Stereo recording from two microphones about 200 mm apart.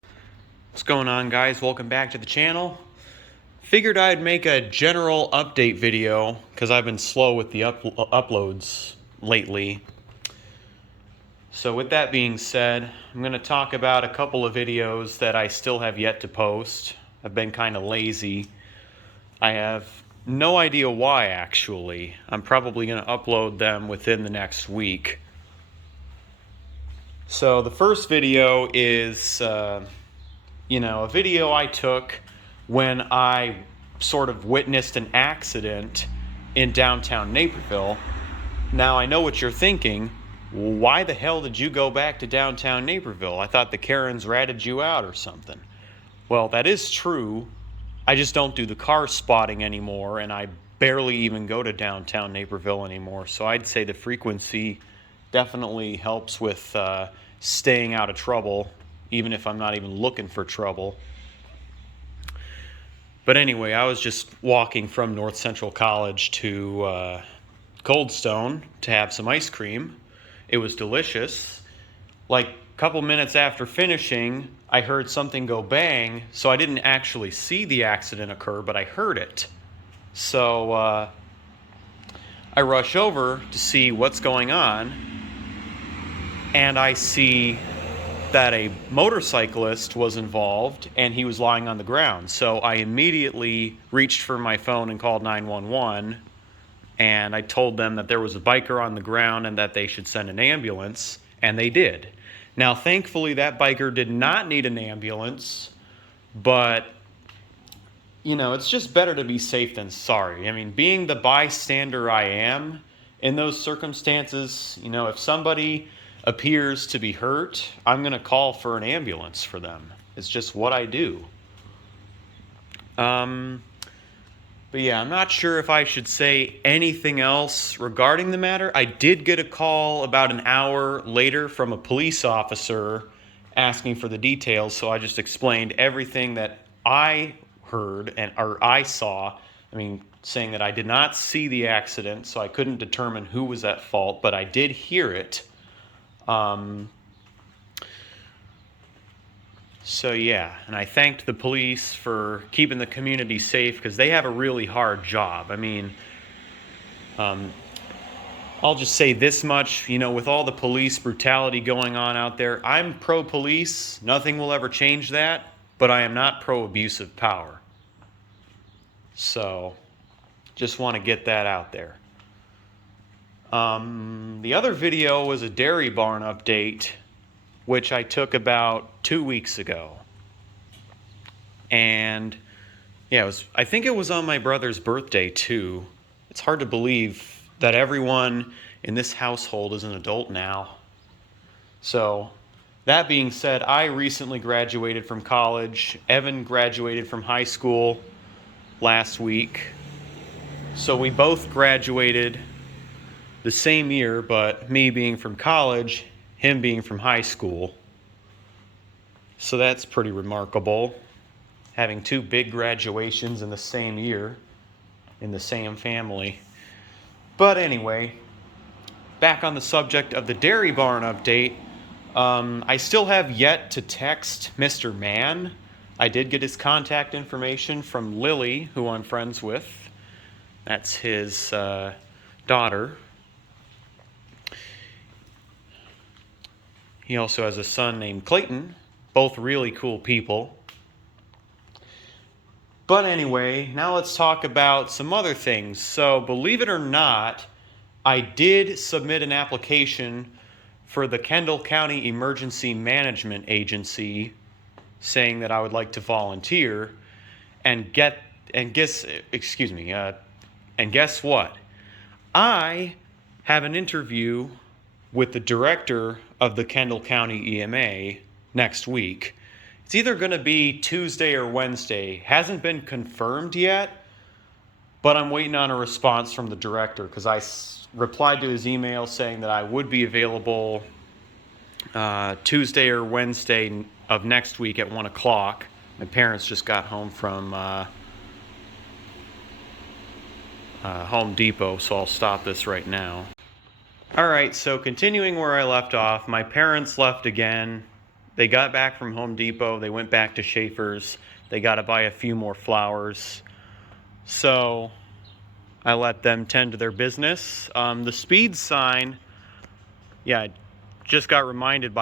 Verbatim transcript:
What's going on, guys? Welcome back to the channel. Figured I'd make a general update video because I've been slow with the up uploads lately. So with that being said, I'm going to talk about a couple of videos that I still have yet to post. I've been kind of lazy. I have no idea why, actually. I'm probably going to upload them within the next week. So the first video is... Uh, You know, a video I took when I sort of witnessed an accident in downtown Naperville. Now, I know what you're thinking. Why the hell did you go back to downtown Naperville? I thought the Karens ratted you out or something. Well, that is true. I just don't do the car spotting anymore, and I barely even go to downtown Naperville anymore. So I'd say the frequency definitely helps with uh, staying out of trouble, even if I'm not even looking for trouble. But anyway, I was just walking from North Central College to uh, Cold Stone to have some ice cream. It was delicious. Like a couple minutes after finishing, I heard something go bang, so I didn't actually see the accident occur, but I heard it. So uh, I rush over to see what's going on, and I see that a motorcyclist was involved and he was lying on the ground. So I immediately reached for my phone and called nine one one, and I told them that there was a biker on the ground and that they should send an ambulance, and they did. Now, thankfully, that biker did not need an ambulance, but you know, it's just better to be safe than sorry. I mean, being the bystander I am in those circumstances, you know, if somebody appears to be hurt, I'm going to call for an ambulance for them. It's just what I do. Um, but yeah, I'm not sure if I should say anything else regarding the matter. I did get a call about an hour later from a police officer asking for the details, so I just explained everything that I heard and or I saw. I mean, saying that I did not see the accident, so I couldn't determine who was at fault, but I did hear it. Um, so yeah, and I thanked the police for keeping the community safe because they have a really hard job. I mean, um, I'll just say this much, you know, with all the police brutality going on out there, I'm pro-police. Nothing will ever change that, but I am not pro-abusive power. So Just want to get that out there. Um, the other video was a dairy barn update, which I took about two weeks ago. And yeah, it was, I think it was on my brother's birthday too. It's hard to believe that everyone in this household is an adult now. So that being said, I recently graduated from college. Evan graduated from high school last week. So we both graduated the same year, but me being from college, him being from high school. So that's pretty remarkable, having two big graduations in the same year, in the same family. But anyway, back on the subject of the dairy barn update, um, I still have yet to text Mister Mann. I did get his contact information from Lily, who I'm friends with. That's his uh, daughter. He also has a son named Clayton, both really cool people. But anyway, now let's talk about some other things. So, believe it or not, I did submit an application for the Kendall County Emergency Management Agency, saying that I would like to volunteer, and get and guess excuse me, uh, and guess what? I have an interview with the director of the Kendall County E M A next week. It's either going to be Tuesday or Wednesday. Hasn't been confirmed yet, but I'm waiting on a response from the director because I s- replied to his email saying that I would be available uh, Tuesday or Wednesday of next week at one o'clock. My parents just got home from uh, uh, Home Depot, so I'll stop this right now. Alright, so continuing where I left off, my parents left again. They got back from Home Depot, they went back to Schaefer's. They got to buy a few more flowers. So I let them tend to their business. Um, the speed sign, yeah, I just got reminded by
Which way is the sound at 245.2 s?
15° left (ahead or behind).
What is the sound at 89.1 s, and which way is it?
Speech, 15° left (ahead or behind).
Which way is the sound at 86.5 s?
10° left (ahead or behind).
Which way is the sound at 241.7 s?
20° left (ahead or behind).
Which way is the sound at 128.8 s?
10° left (ahead or behind).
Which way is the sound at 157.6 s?
55° left (ahead or behind).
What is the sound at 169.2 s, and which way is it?
Speech, 15° left (ahead or behind).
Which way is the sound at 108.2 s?
20° left (ahead or behind).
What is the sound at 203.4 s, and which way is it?
Speech, 10° left (ahead or behind).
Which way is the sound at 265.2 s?
5° right (ahead or behind).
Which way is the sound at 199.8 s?
55° left (ahead or behind).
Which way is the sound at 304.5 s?
25° left (ahead or behind).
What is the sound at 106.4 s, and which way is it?
Speech, 10° left (ahead or behind).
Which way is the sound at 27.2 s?
30° right (ahead or behind).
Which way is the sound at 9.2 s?
5° left (ahead or behind).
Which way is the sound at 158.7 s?
5° right (ahead or behind).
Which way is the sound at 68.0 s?
Centre (ahead or behind).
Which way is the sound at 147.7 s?
15° left (ahead or behind).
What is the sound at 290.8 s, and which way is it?
A man's voice, 10° left (ahead or behind).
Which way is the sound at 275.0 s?
10° left (ahead or behind).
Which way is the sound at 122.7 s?
10° left (ahead or behind).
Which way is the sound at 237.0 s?
5° left (ahead or behind).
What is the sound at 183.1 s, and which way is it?
Speech, 15° left (ahead or behind).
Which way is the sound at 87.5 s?
60° left (ahead or behind).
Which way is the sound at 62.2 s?
10° left (ahead or behind).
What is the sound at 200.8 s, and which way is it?
Speech, 20° left (ahead or behind).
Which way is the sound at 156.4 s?
65° left (ahead or behind).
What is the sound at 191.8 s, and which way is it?
Speech, 20° left (ahead or behind).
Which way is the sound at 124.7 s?
20° left (ahead or behind).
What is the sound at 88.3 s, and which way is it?
A man's voice, 10° left (ahead or behind).